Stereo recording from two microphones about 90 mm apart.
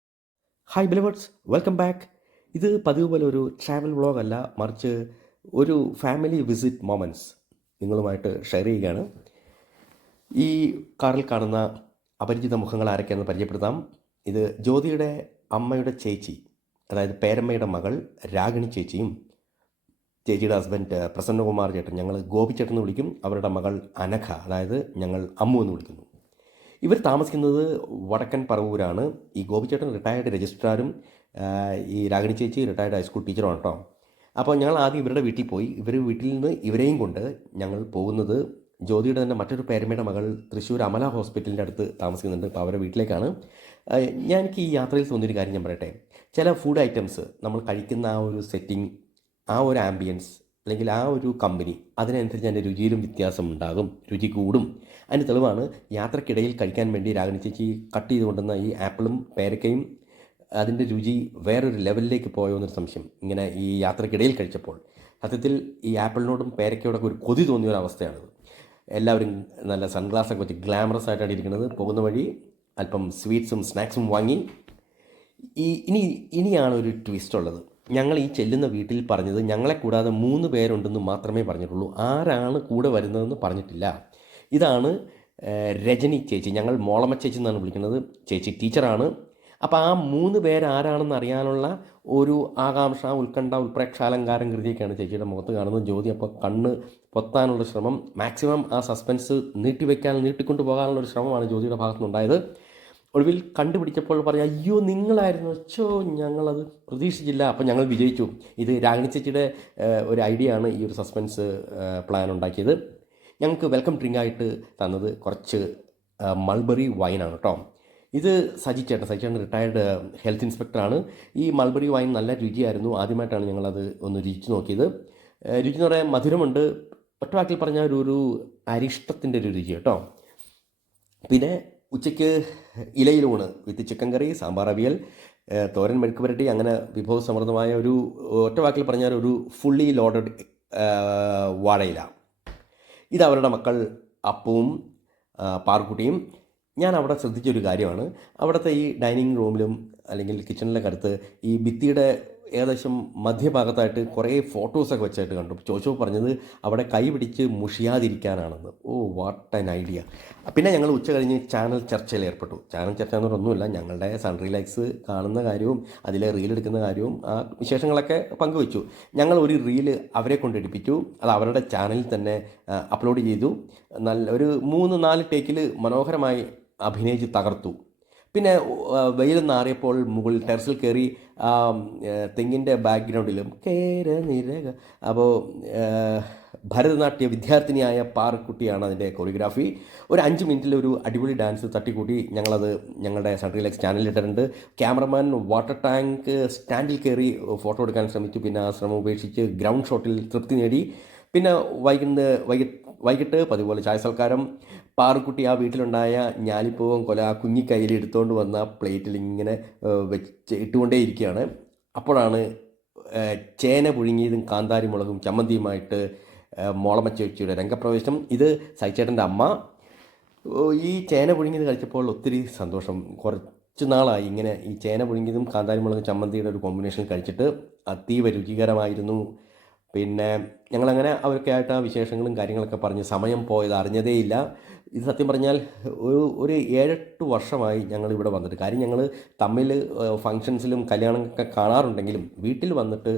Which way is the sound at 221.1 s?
35° right (ahead or behind).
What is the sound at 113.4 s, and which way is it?
Speech, 25° right (ahead or behind).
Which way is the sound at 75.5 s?
30° right (ahead or behind).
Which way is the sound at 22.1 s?
25° right (ahead or behind).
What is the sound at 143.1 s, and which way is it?
Speech, 30° right (ahead or behind).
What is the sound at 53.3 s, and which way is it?
Speech, 10° right (ahead or behind).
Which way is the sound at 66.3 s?
35° right (ahead or behind).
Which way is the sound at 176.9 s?
30° right (ahead or behind).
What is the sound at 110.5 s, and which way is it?
Speech, 30° right (ahead or behind).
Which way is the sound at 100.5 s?
10° right (ahead or behind).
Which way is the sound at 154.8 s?
30° right (ahead or behind).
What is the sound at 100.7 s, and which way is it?
Speech, 25° right (ahead or behind).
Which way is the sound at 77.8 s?
5° right (ahead or behind).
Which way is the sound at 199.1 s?
35° right (ahead or behind).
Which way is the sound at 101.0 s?
50° right (ahead or behind).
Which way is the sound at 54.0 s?
20° right (ahead or behind).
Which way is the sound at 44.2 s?
25° right (ahead or behind).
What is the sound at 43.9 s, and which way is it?
Speech, 25° right (ahead or behind).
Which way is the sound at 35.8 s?
25° right (ahead or behind).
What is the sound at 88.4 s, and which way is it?
Speech, 20° right (ahead or behind).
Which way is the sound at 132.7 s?
35° right (ahead or behind).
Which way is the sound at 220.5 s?
35° right (ahead or behind).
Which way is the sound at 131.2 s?
40° right (ahead or behind).